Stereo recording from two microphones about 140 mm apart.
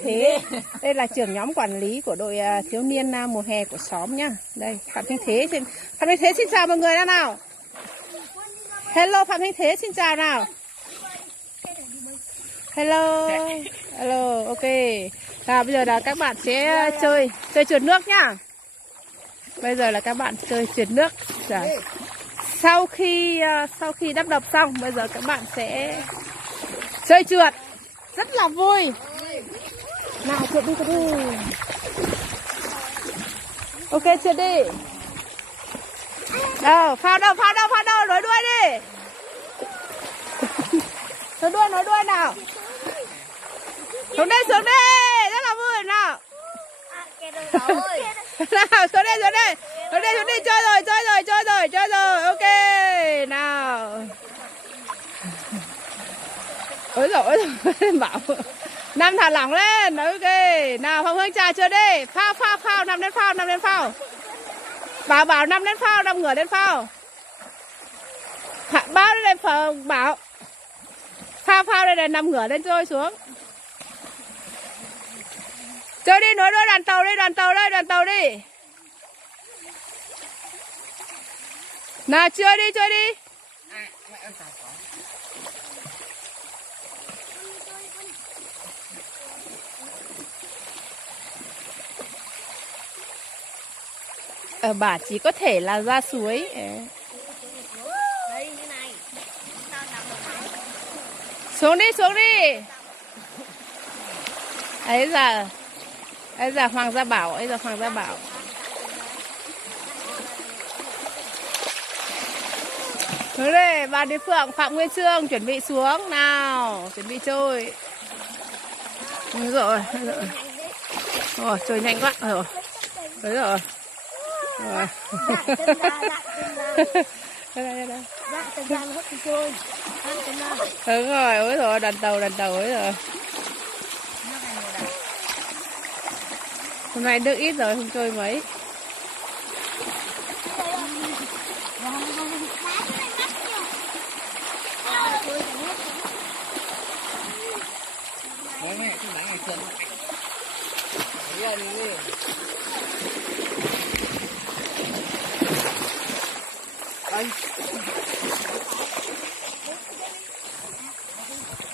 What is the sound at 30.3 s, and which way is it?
Speech, 25° right (ahead or behind).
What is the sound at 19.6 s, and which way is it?
Speech, 5° left (ahead or behind).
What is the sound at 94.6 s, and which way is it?
Speech, centre (ahead or behind).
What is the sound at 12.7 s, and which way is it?
Speech, 5° left (ahead or behind).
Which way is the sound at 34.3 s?
35° right (ahead or behind).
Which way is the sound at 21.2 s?
35° right (ahead or behind).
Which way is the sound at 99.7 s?
Centre (ahead or behind).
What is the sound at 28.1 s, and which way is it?
Speech, 20° left (ahead or behind).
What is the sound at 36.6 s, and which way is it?
Speech, 10° left (ahead or behind).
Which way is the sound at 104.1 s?
Centre (ahead or behind).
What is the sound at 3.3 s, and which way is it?
Speech, 5° left (ahead or behind).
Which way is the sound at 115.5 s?
Centre (ahead or behind).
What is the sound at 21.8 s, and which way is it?
Rowboat, 15° right (ahead or behind).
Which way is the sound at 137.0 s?
5° right (ahead or behind).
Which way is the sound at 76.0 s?
5° left (ahead or behind).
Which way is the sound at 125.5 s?
15° right (ahead or behind).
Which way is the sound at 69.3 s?
10° right (ahead or behind).